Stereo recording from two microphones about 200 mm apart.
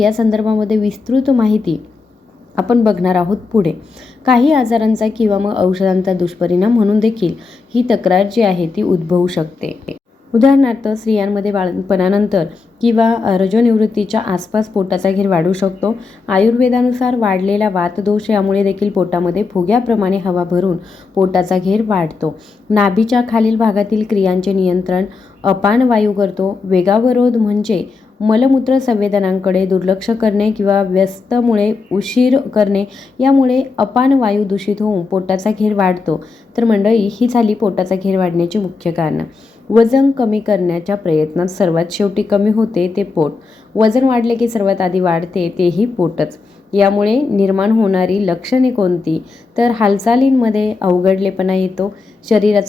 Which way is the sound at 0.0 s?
Centre (ahead or behind).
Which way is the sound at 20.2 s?
20° right (ahead or behind).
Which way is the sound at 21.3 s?
Centre (ahead or behind).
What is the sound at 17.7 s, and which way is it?
A woman's voice, 5° left (ahead or behind).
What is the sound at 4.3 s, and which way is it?
A woman's voice, centre (ahead or behind).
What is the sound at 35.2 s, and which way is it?
A woman's voice, 5° left (ahead or behind).